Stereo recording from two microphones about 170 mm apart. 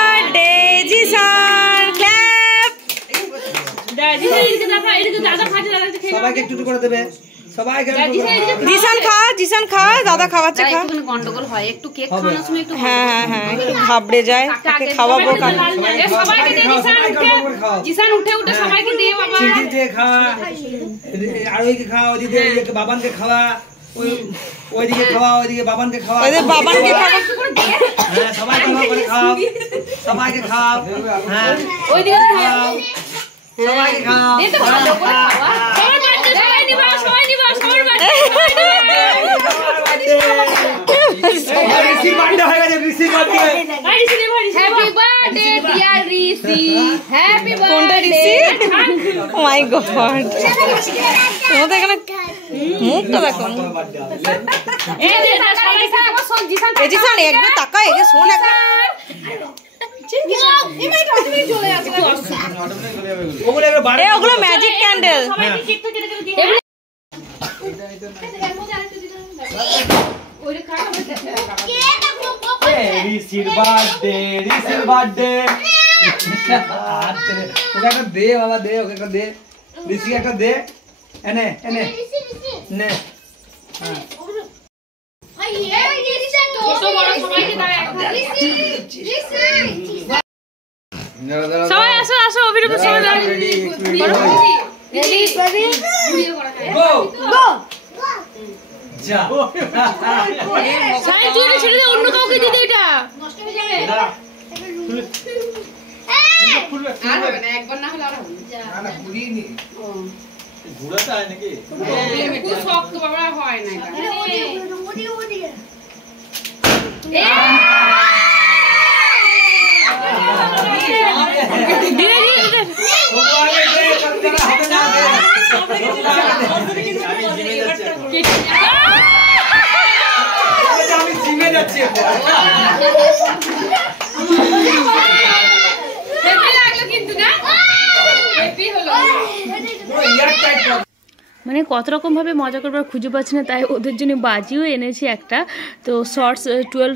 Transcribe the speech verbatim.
birthday, Jishan. Clap. Daddy, इधर दादा इधर दादा खाते दादा से खेलो. सबाई के टुकड़े कर दे बे. सबाई के टुकड़े. Jishan खा, Jishan खा, दादा खावा चे खा. एक टुकड़े गंडगोल है, एक टुकड़े केक खाना उसमें एक टुकड़े. हाँ हाँ हाँ, एक टुकड़े खाबड़े जाए, के खावा बो का. सबाई के दे Jishan. Jishan उठे उठे सबाई के दे बाबा. चिंटी दे खा, आरोही के खा, ओदी दे ये के बाबन के खावा. ओई ओई दिके खावा, ओई दिके बाबन के खावा. ओई बाबन के खावा. हां सबाई के खाओ, सबाई के खाओ. हां ओई दिके खाओ. सबाई के खाओ. दे तो खाओ खावा. और बात सबाई नहीं बात, सबाई नहीं बात, और बात. ऋषि बर्थडे होएगा जब ऋषि बर्थडे. भाई ऋषि भाई happy birthday dear Rishi. Happy birthday. कोनटा Rishi? Oh my God. तो देखना মুখটা দেখো এই যে সবাই খাবো শোন জিসান এই জিসান একবার তাকা এই যে শোন একবার চিনি এই মাই অটোমেটিক চলে আসে ওগুলো একবার বাড়ি এই ওগুলো ম্যাজিক ক্যান্ডেল সবাই টিকিট তো কেটে কেটে দিয়ে এটা এটা না এর মধ্যে আরেকটা দিলাম ওরে খাটা বসে কে দেখো এই রিসির বার্থডে রিসির বার্থডে আর চলে ওকে একটা দে বাবা দে ওকে একটা দে রিসি একটা দে এনে এনে ने हां भाई ये ये से तो बड़ा सबाई के दाए सबाई আসো আসো অভিরে তো সবাই দাঁড়াও রেডি রেডি গো গো যা সাই জোরে ছেড়ে দে অন্য কাউকে দিতে এটা নষ্ট হয়ে যাবে দাঁড়া এই আর হবে না একবার না হলে আর হবে না না পুরি নি ও ঘোড়াটা হয় নাকি খুব শক্ত বাবা হয় না এটা ওদি ওদি ওদি এ ধীরে ধীরে ওপারে দে কতরা হবে না দে আমি জিমে যাচ্ছি হেভি লাগলো কিন্তু না হেভি হলো মানে কত রকম ভাবে মজা করবার খুঁজে পাচ্ছি না, তাই ওদের জন্য বাজিও এনেছি একটা। তো শর্টস টুয়েলভ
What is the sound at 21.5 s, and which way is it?
A man's voice, 90° left.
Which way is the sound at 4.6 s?
90° left.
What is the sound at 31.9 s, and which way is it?
Speech, 40° right (ahead or behind).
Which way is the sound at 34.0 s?
25° left (ahead or behind).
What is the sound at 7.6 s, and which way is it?
A woman's voice, 70° left (ahead or behind).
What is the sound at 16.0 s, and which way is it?
Speech, 30° left (ahead or behind).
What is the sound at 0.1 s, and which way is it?
Music, 10° left (ahead or behind).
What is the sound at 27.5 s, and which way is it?
Speech, 45° left (ahead or behind).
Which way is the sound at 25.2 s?
90° left.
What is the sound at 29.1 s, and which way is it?
A man's voice, 35° left (ahead or behind).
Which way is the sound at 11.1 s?
30° left (ahead or behind).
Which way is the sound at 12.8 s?
10° left (ahead or behind).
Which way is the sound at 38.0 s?
5° left (ahead or behind).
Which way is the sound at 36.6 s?
60° left (ahead or behind).